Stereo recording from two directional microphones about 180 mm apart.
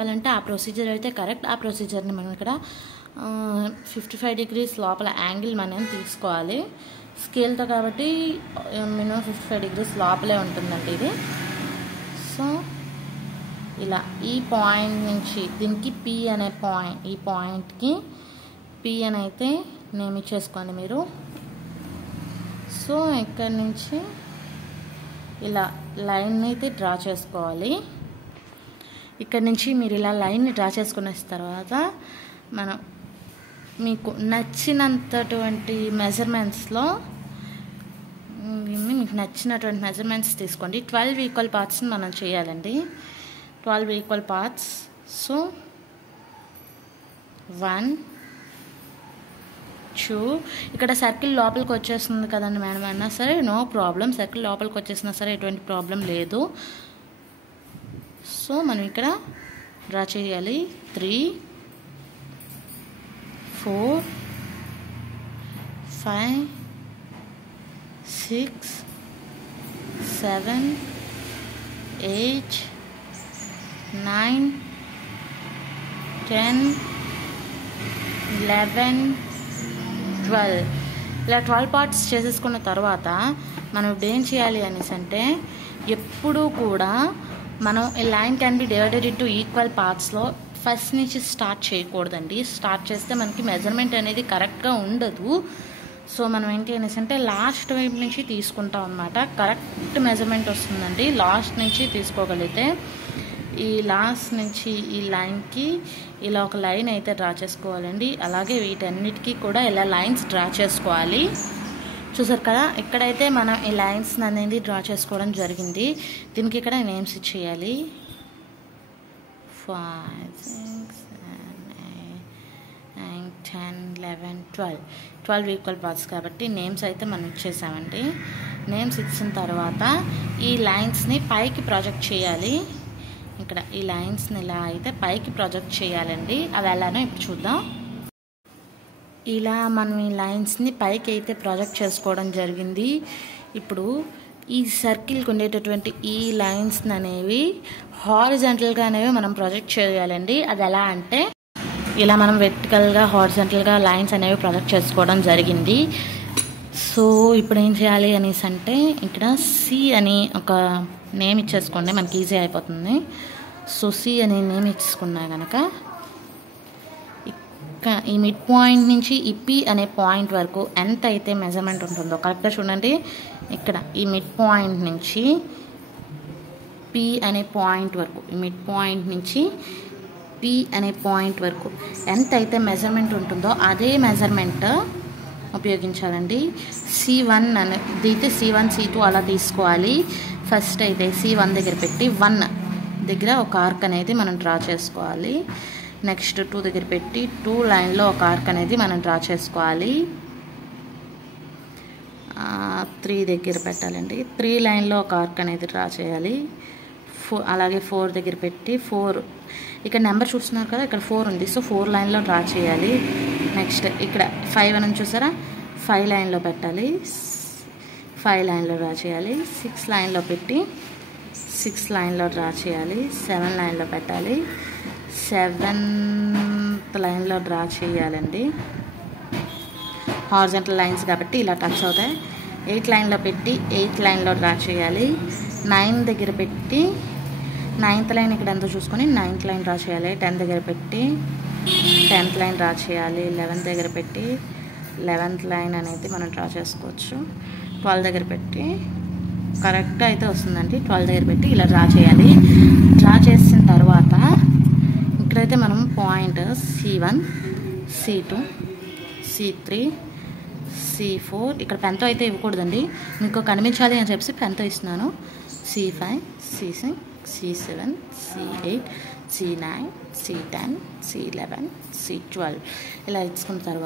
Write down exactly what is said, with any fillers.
అంటే ఆ ప్రొసీజర్ అయితే కరెక్ట్. ఆ ప్రొసీజర్ని మనం ఇక్కడ ఫిఫ్టీ ఫైవ్ డిగ్రీస్ లోపల యాంగిల్ మనం తీసుకోవాలి స్కేల్తో, కాబట్టి మినిమం ఫిఫ్టీ ఫైవ్ డిగ్రీస్ లోపలే ఉంటుందండి ఇది. సో ఇలా ఈ పాయింట్ నుంచి దీనికి పి అనే పాయింట్, ఈ పాయింట్కి పి అని అయితే నేమ్ చేసుకోండి మీరు. సో ఇక్కడ నుంచి ఇలా లైన్ అయితే డ్రా చేసుకోవాలి. ఇక్కడ నుంచి మీరు ఇలా లైన్ని డ్రా చేసుకున్న తర్వాత మనం మీకు నచ్చినంతటువంటి మెజర్మెంట్స్లో మీకు నచ్చినటువంటి మెజర్మెంట్స్ తీసుకోండి. ట్వెల్వ్ ఈక్వల్ పార్ట్స్ని మనం చేయాలండి, twelve equal parts. So one two, ఇక్కడ సర్కిల్ లోపలికి వచ్చేస్తుంది కదండి మేడం అన్నా సరే నో ప్రాబ్లం, సర్కిల్ లోపలికి వచ్చేసినా సరే ఎటువంటి ప్రాబ్లం లేదు. సో మనం ఇక్కడ డ్రా చేయాలి. Three four five six seven eight nine ten eleven twelve. ఇలా ట్వెల్వ్ పార్ట్స్ చేసేసుకున్న తర్వాత మనం ఇప్పుడు ఏం చేయాలి అనేసి అంటే, ఎప్పుడూ కూడా మనం ఈ line can be divided into equal పార్ట్స్లో first నుంచి స్టార్ట్ చేయకూడదండి. స్టార్ట్ చేస్తే మనకి మెజర్మెంట్ అనేది కరెక్ట్గా ఉండదు. సో మనం ఏంటి అనేసి అంటే లాస్ట్ వైపు నుంచి తీసుకుంటాం అన్నమాట, కరెక్ట్ మెజర్మెంట్ వస్తుందండి లాస్ట్ నుంచి తీసుకోగలిగితే. ఈ లాస్ట్ నుంచి ఈ లైన్కి ఇలా ఒక లైన్ అయితే డ్రా చేసుకోవాలండి. అలాగే వీటన్నిటికీ కూడా ఇలా లైన్స్ డ్రా చేసుకోవాలి. చూసారు కదా, ఇక్కడైతే మనం ఈ లైన్స్ అనేది డ్రా చేసుకోవడం జరిగింది. దీనికి ఇక్కడ నేమ్స్ ఇచ్చేయాలి. Five six seven eight nine ten eleven twelve twelve equal parts కాబట్టి నేమ్స్ అయితే మనం ఇచ్చేసామండి. నేమ్స్ ఇచ్చిన తర్వాత ఈ లైన్స్ని పైకి ప్రాజెక్ట్ చేయాలి. ఇక్కడ ఈ లైన్స్ని ఇలా అయితే పైకి ప్రొజెక్ట్ చేయాలండి. అవి ఎలానో ఇప్పుడు చూద్దాం. ఇలా మనం ఈ లైన్స్ని పైకి అయితే ప్రొజెక్ట్ చేసుకోవడం జరిగింది. ఇప్పుడు ఈ సర్కిల్కి ఉండేటటువంటి ఈ లైన్స్ అనేవి హారిజాంటల్గా అనేవి మనం ప్రొజెక్ట్ చేయాలండి. అది ఎలా అంటే ఇలా మనం వెర్టికల్గా హారిజాంటల్గా లైన్స్ అనేవి ప్రొజెక్ట్ చేసుకోవడం జరిగింది. సో ఇప్పుడు ఏం చేయాలి అనేసి అంటే ఇక్కడ సి అని ఒక నేమ్ ఇచ్చేసుకోండి, మనకి ఈజీ అయిపోతుంది. సో సి అనే నేమ్ ఇచ్చుకున్నా కనుక ఇక్కడ ఈ మిడ్ పాయింట్ నుంచి ఈ పి అనే పాయింట్ వరకు ఎంత అయితే మెజర్మెంట్ ఉంటుందో కరెక్ట్గా చూడండి. ఇక్కడ ఈ మిడ్ పాయింట్ నుంచి పి అనే పాయింట్ వరకు, ఈ మిడ్ పాయింట్ నుంచి పి అనే పాయింట్ వరకు ఎంత అయితే మెజర్మెంట్ ఉంటుందో అదే మెజర్మెంట్ ఉపయోగించాలండి. సి వన్ అని దీతే సి వన్ సి టూ అలా తీసుకోవాలి. ఫస్ట్ అయితే సి వన్ దగ్గర పెట్టి వన్ దగ్గర ఒక ఆర్క్ అనేది మనం డ్రా చేసుకోవాలి. నెక్స్ట్ టూ దగ్గర పెట్టి టూ లైన్లో ఒక ఆర్క్ అనేది మనం డ్రా చేసుకోవాలి. త్రీ దగ్గర పెట్టాలండి, త్రీ లైన్లో ఒక ఆర్క్ అనేది డ్రా చేయాలి. ఫోర్ అలాగే ఫోర్ దగ్గర పెట్టి ఫోర్, ఇక్కడ నెంబర్ చూస్తున్నారు కదా ఇక్కడ ఫోర్ ఉంది, సో ఫోర్ లైన్లో డ్రా చేయాలి. నెక్స్ట్ ఇక్కడ ఫైవ్ అని చూసారా, ఫైవ్ లైన్లో పెట్టాలి, ఫైవ్ లైన్లో డ్రా చేయాలి. సిక్స్ లైన్లో పెట్టి సిక్స్ లైన్లో డ్రా చేయాలి. సెవెన్ లైన్లో పెట్టాలి, సెవెంత్ లైన్లో డ్రా చేయాలండి. హారిజాంటల్ లైన్స్ కాబట్టి ఇలా టచ్ అవుతాయి. ఎయిట్ లైన్లో పెట్టి ఎయిత్ లైన్లో డ్రా చేయాలి. నైన్ దగ్గర పెట్టి నైన్త్ లైన్ ఇక్కడ ఎంతో చూసుకొని నైన్త్ లైన్ డ్రా చేయాలి. టెన్ దగ్గర పెట్టి టెన్త్ లైన్ డ్రా చేయాలి. లెవెన్త్ దగ్గర పెట్టి లెవెన్త్ లైన్ అనేది మనం డ్రా చేసుకోవచ్చు. ట్వెల్వ్ దగ్గర పెట్టి కరెక్ట్గా అయితే వస్తుందండి. ట్వెల్వ్ దగ్గర పెట్టి ఇలా డ్రా చేయాలి. డ్రా చేసిన తర్వాత ఇక్కడైతే మనం point C one C two C three C four, ఇక్కడ పెన్తో అయితే ఇవ్వకూడదండి, మీకు కనిపించాలి అని చెప్పి పెన్తో ఇస్తున్నాను. C five C six C seven C eight C nine C ten C eleven C twelve ఇలా ఇచ్చుకున్న తర్వాత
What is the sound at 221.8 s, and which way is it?
Speech, 15° right (ahead or behind).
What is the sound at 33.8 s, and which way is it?
A woman's voice, 20° right (ahead or behind).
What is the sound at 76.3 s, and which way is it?
A woman's voice, 20° right (ahead or behind).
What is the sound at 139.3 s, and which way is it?
A woman's voice, 25° right (ahead or behind).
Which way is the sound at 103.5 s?
20° right (ahead or behind).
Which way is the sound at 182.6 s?
20° right (ahead or behind).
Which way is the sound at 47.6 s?
20° right (ahead or behind).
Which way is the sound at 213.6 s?
20° right (ahead or behind).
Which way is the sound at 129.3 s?
25° right (ahead or behind).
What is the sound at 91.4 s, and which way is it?
A woman's voice, 25° right (ahead or behind).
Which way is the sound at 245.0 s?
15° right (ahead or behind).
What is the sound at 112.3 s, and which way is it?
A woman's voice, 25° right (ahead or behind).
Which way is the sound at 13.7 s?
25° right (ahead or behind).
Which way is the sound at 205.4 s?
20° right (ahead or behind).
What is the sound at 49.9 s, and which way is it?
A woman's voice, 20° right (ahead or behind).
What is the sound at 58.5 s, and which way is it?
A woman's voice, 20° right (ahead or behind).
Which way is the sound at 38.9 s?
20° right (ahead or behind).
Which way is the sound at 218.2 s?
15° right (ahead or behind).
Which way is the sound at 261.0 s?
10° right (ahead or behind).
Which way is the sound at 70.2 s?
20° right (ahead or behind).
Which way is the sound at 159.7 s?
30° right (ahead or behind).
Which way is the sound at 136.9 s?
20° right (ahead or behind).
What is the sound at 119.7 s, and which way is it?
A woman's voice, 20° right (ahead or behind).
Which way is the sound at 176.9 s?
20° right (ahead or behind).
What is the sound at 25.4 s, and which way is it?
A woman's voice, 20° right (ahead or behind).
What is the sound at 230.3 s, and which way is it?
A woman's voice, 15° right (ahead or behind).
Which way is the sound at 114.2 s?
20° right (ahead or behind).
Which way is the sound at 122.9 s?
20° right (ahead or behind).